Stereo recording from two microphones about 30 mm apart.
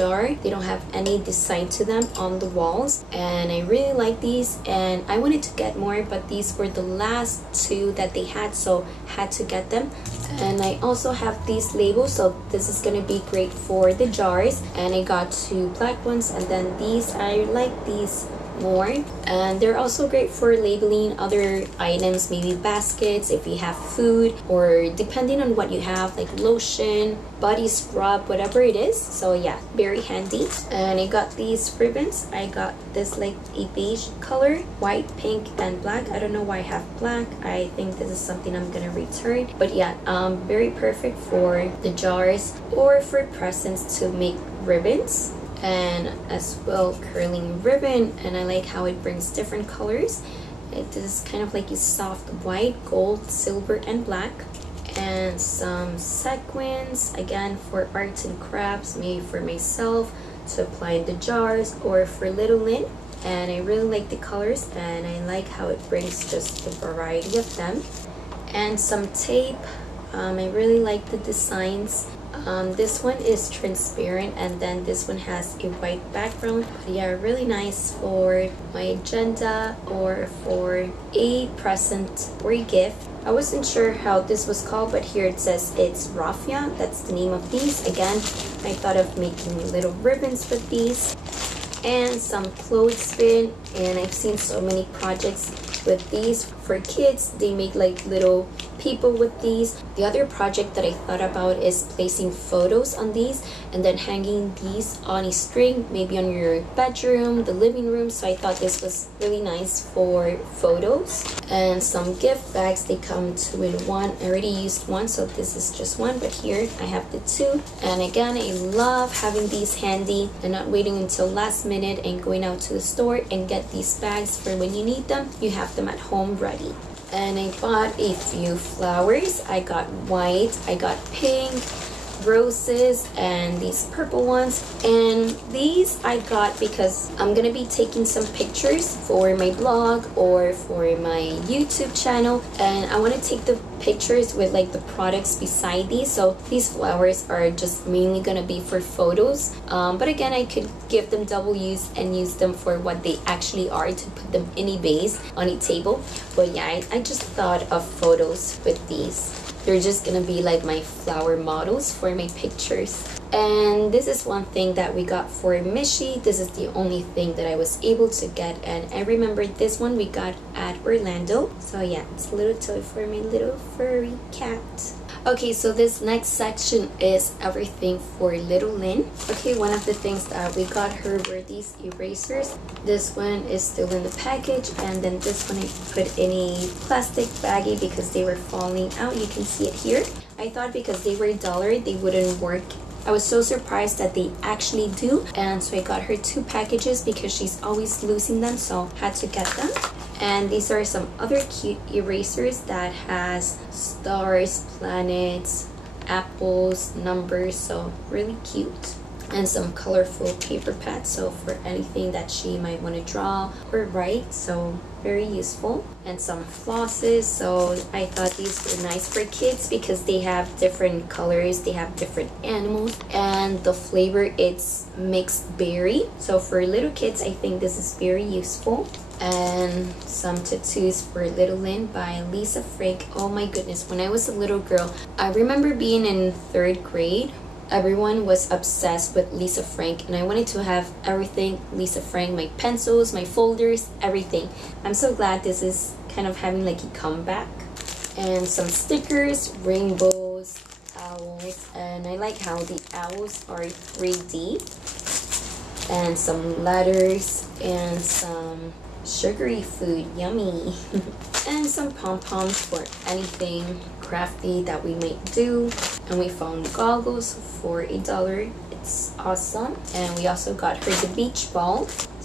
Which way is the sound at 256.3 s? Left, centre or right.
Centre.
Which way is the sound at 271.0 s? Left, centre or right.
Centre.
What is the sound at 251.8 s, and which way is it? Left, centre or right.
Speech, centre.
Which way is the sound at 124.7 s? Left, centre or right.
Centre.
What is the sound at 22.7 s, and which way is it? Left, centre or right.
A woman's voice, centre.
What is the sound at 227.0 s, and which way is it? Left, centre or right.
Speech, centre.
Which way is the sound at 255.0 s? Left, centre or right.
Centre.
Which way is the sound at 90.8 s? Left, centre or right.
Centre.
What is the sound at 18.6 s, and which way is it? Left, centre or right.
Speech, centre.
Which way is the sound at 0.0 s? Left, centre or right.
Centre.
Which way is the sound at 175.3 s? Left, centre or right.
Centre.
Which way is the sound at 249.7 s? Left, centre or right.
Centre.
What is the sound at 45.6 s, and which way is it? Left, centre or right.
A woman's voice, centre.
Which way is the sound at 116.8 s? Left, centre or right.
Centre.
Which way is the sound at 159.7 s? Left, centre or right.
Centre.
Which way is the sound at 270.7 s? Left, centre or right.
Centre.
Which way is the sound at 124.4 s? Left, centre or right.
Centre.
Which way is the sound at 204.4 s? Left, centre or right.
Centre.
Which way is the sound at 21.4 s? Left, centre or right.
Centre.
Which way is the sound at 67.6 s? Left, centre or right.
Centre.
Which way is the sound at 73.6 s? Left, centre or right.
Centre.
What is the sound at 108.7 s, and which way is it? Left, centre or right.
A woman's voice, centre.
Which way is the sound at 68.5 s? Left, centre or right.
Centre.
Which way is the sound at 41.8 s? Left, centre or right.
Centre.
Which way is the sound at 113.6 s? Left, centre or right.
Centre.